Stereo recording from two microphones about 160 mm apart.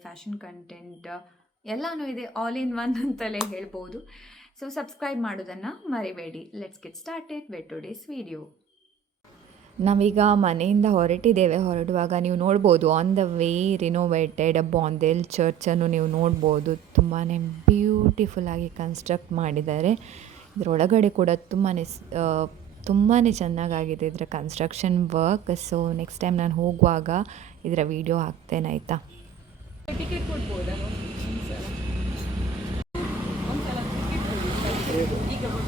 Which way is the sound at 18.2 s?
50° right (ahead or behind).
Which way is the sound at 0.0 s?
5° left (ahead or behind).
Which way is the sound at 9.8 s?
45° right (ahead or behind).